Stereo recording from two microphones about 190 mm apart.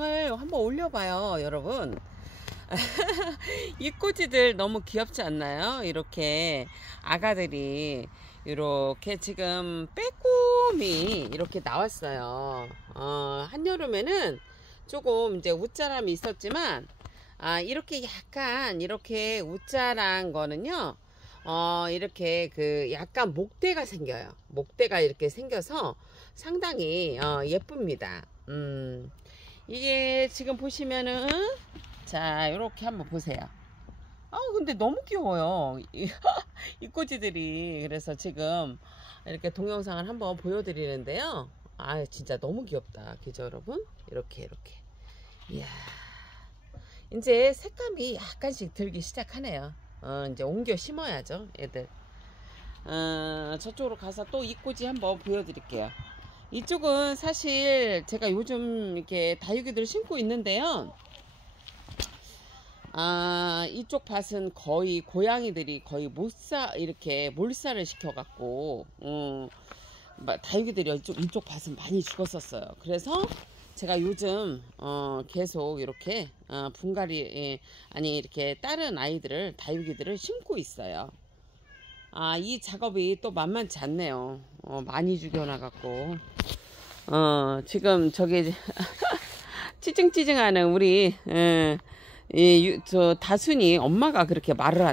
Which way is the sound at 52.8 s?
25° right (ahead or behind).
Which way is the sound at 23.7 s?
5° right (ahead or behind).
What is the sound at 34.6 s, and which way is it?
Speech, 20° right (ahead or behind).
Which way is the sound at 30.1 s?
5° right (ahead or behind).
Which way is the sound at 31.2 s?
25° right (ahead or behind).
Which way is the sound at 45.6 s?
20° right (ahead or behind).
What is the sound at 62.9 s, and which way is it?
Speech, 25° right (ahead or behind).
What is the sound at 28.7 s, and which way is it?
Speech, 15° right (ahead or behind).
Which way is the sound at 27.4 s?
5° right (ahead or behind).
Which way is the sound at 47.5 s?
20° right (ahead or behind).